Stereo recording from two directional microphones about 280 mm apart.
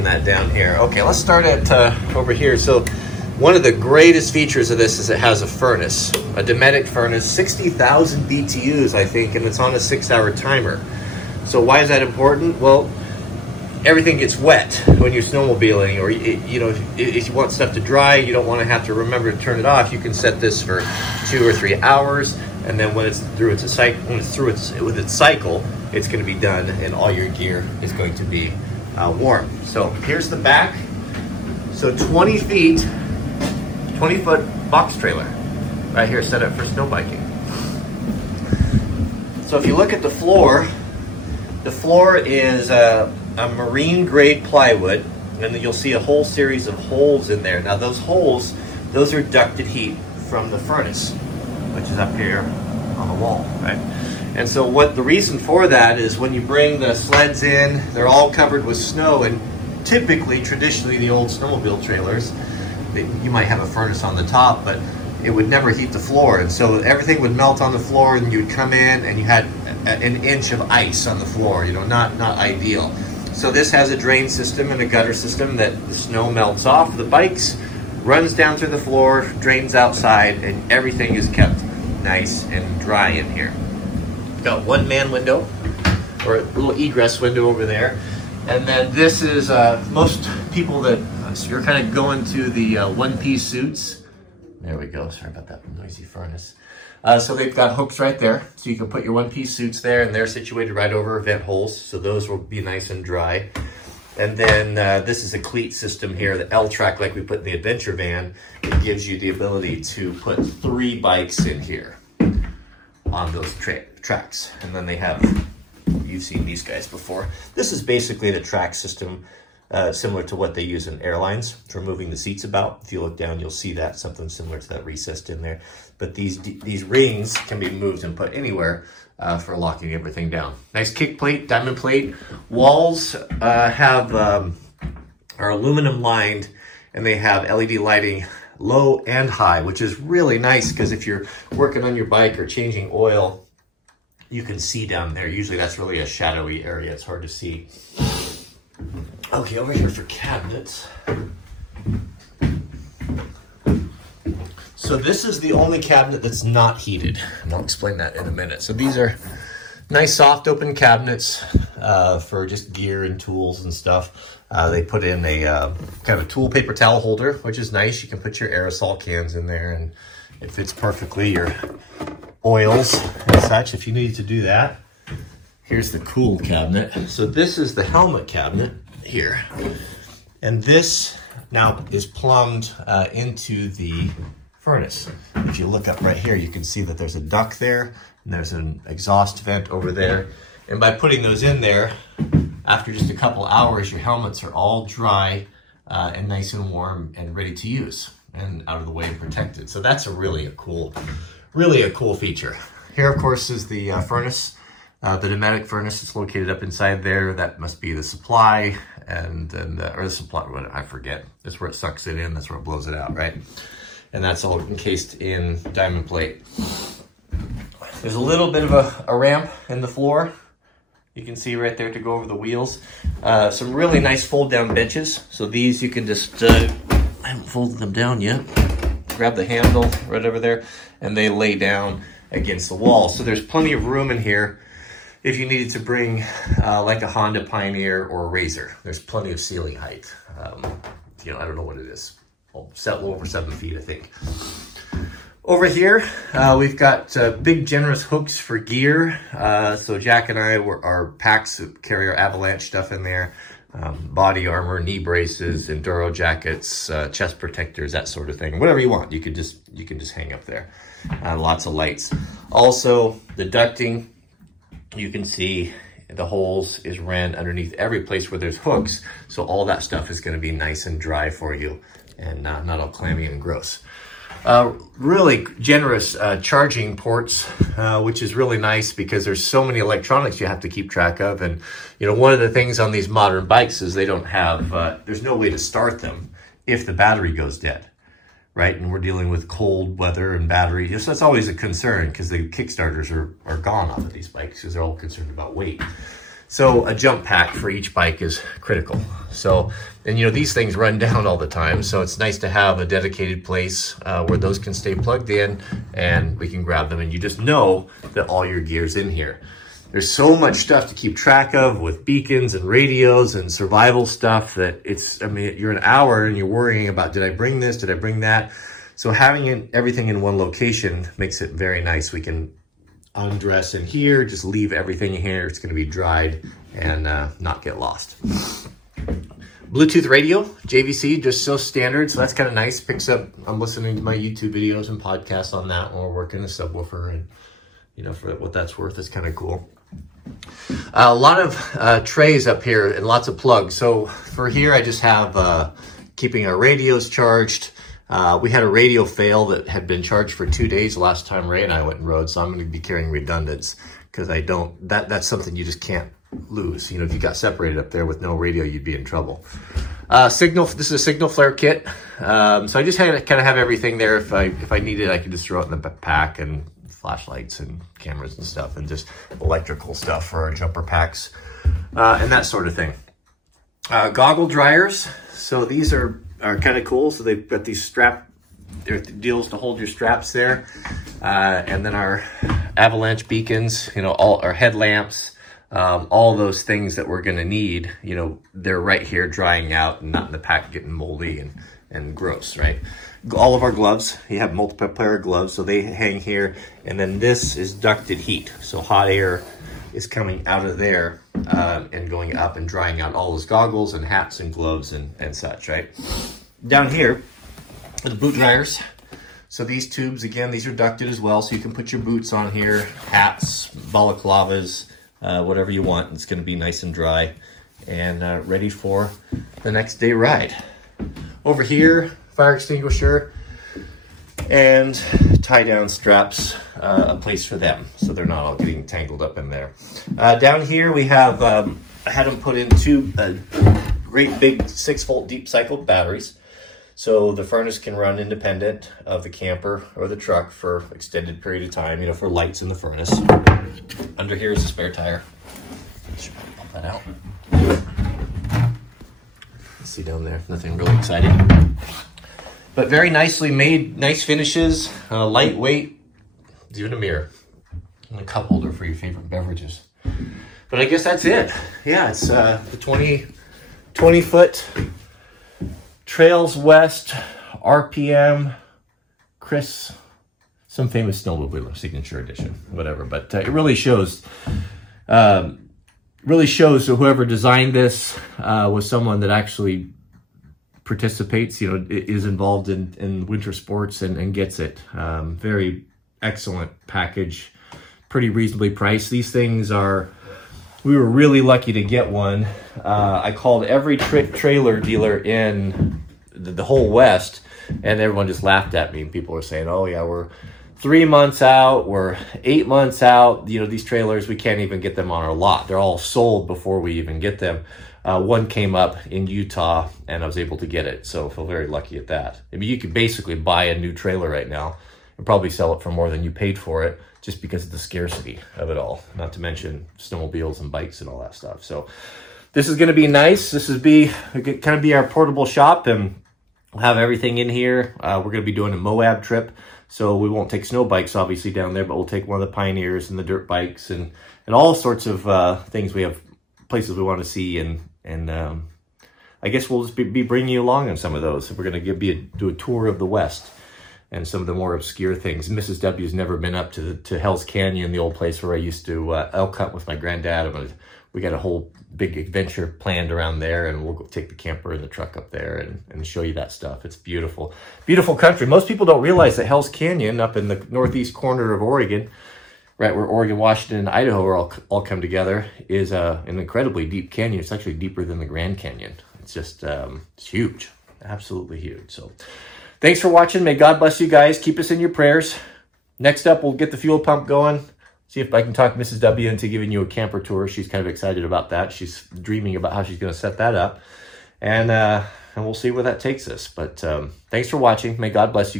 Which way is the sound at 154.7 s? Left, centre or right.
Centre.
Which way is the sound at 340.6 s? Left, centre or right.
Centre.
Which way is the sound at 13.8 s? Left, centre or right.
Centre.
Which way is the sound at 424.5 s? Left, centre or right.
Centre.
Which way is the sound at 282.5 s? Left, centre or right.
Centre.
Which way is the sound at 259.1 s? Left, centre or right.
Centre.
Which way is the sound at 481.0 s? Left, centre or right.
Centre.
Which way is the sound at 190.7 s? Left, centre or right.
Left.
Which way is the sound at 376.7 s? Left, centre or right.
Centre.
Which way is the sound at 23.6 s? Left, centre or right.
Centre.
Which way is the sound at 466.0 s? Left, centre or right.
Centre.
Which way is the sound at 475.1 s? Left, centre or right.
Centre.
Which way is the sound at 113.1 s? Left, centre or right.
Centre.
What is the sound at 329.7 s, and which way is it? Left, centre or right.
Speech, centre.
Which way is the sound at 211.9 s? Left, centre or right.
Centre.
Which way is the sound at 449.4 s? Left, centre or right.
Centre.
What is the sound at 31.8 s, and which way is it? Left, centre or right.
Speech, centre.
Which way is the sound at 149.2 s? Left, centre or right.
Left.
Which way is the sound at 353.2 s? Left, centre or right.
Centre.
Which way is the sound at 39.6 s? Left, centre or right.
Centre.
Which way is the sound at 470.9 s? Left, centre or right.
Centre.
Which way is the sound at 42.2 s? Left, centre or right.
Centre.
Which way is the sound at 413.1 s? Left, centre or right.
Centre.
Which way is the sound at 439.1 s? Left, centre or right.
Centre.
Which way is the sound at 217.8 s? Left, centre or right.
Centre.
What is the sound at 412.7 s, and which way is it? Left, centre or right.
Speech, centre.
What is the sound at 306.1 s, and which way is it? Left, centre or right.
Speech, centre.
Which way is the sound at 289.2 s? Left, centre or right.
Centre.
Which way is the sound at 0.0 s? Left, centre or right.
Centre.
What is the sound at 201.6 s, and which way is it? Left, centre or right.
Speech, left.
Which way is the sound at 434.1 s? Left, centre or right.
Centre.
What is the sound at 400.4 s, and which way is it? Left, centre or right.
Speech, centre.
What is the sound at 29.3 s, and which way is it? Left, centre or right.
Speech, centre.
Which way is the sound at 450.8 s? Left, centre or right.
Centre.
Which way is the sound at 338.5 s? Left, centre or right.
Centre.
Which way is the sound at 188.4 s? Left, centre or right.
Centre.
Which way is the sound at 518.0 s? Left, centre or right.
Centre.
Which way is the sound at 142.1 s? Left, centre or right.
Centre.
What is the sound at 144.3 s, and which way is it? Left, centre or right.
Speech, centre.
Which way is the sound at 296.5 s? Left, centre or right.
Centre.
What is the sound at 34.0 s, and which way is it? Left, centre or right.
Speech, centre.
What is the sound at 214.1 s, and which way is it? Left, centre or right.
Speech, left.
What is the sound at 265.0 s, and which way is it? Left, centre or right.
Speech, centre.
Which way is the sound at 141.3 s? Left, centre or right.
Centre.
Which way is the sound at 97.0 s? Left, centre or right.
Centre.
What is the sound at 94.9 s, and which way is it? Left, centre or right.
Speech, centre.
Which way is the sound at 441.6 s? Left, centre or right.
Centre.